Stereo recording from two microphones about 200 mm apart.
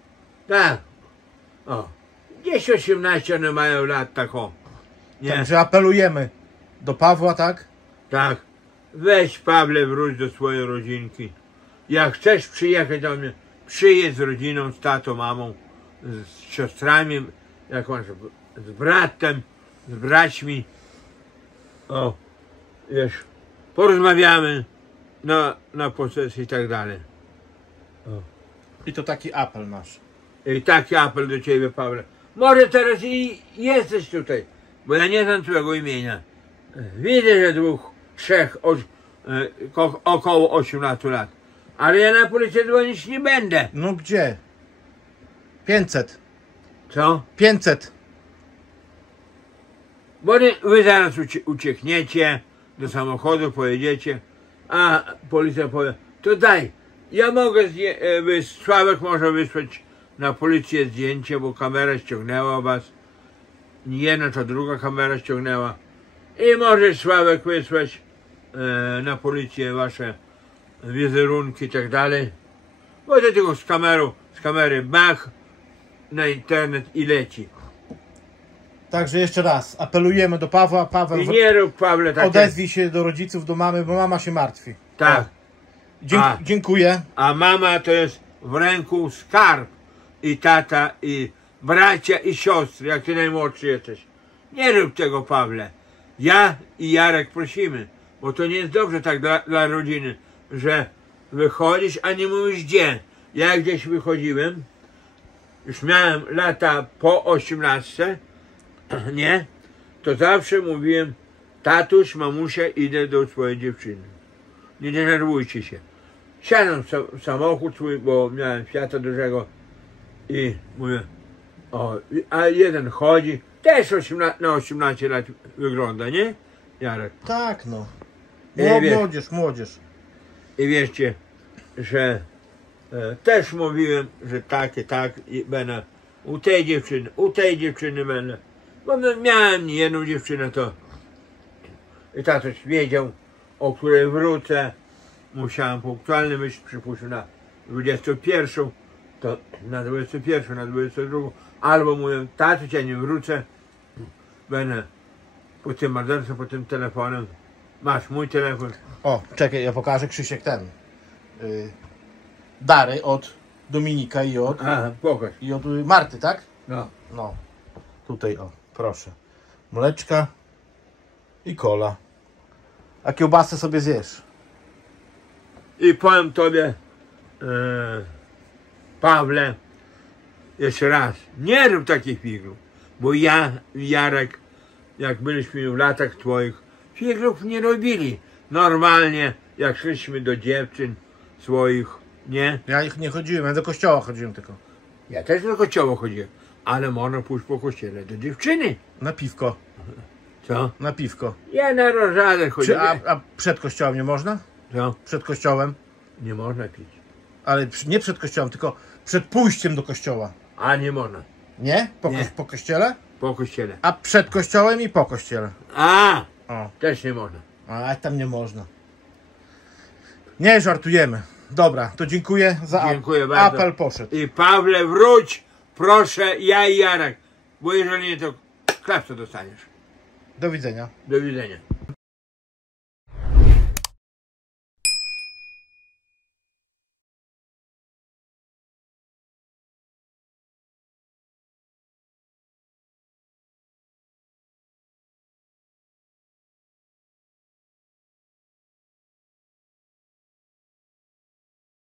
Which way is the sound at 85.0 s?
Centre (ahead or behind).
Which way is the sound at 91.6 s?
Centre (ahead or behind).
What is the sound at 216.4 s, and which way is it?
Speech, 15° right (ahead or behind).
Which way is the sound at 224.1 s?
Centre (ahead or behind).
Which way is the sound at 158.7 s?
20° right (ahead or behind).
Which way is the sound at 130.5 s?
Centre (ahead or behind).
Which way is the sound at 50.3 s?
Centre (ahead or behind).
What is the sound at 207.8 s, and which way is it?
Speech, 15° right (ahead or behind).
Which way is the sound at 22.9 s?
5° right (ahead or behind).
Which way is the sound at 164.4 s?
Centre (ahead or behind).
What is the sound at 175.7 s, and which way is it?
Speech, centre (ahead or behind).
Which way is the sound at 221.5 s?
15° right (ahead or behind).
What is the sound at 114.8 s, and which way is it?
A man's voice, centre (ahead or behind).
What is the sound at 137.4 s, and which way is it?
Speech, centre (ahead or behind).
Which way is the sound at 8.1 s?
5° right (ahead or behind).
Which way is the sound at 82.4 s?
15° right (ahead or behind).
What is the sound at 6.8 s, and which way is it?
A man's voice, 20° right (ahead or behind).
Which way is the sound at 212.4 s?
15° right (ahead or behind).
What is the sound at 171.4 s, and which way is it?
Speech, 20° right (ahead or behind).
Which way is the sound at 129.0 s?
15° right (ahead or behind).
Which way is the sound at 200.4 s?
Centre (ahead or behind).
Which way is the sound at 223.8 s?
20° right (ahead or behind).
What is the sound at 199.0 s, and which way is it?
Speech, 15° right (ahead or behind).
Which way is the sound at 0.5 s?
5° right (ahead or behind).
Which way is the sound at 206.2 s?
5° right (ahead or behind).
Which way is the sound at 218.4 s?
Centre (ahead or behind).